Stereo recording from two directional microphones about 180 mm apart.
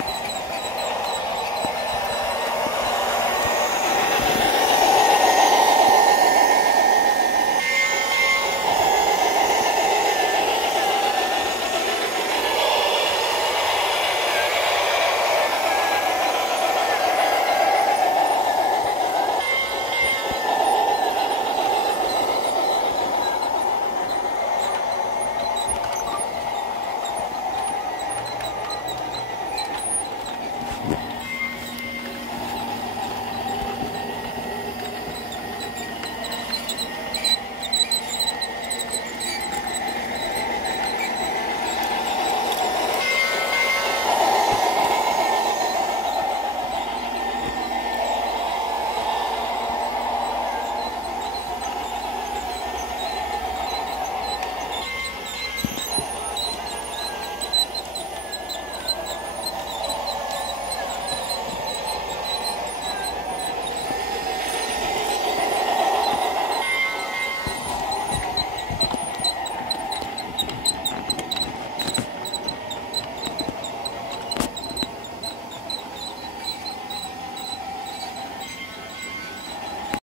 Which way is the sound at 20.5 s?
5° left (ahead or behind).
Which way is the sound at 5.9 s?
50° right (ahead or behind).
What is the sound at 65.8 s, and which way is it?
Music, 5° right (ahead or behind).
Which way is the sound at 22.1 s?
30° left (ahead or behind).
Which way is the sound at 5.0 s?
10° right (ahead or behind).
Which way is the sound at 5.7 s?
35° right (ahead or behind).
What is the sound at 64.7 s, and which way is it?
Vehicle, 50° right (ahead or behind).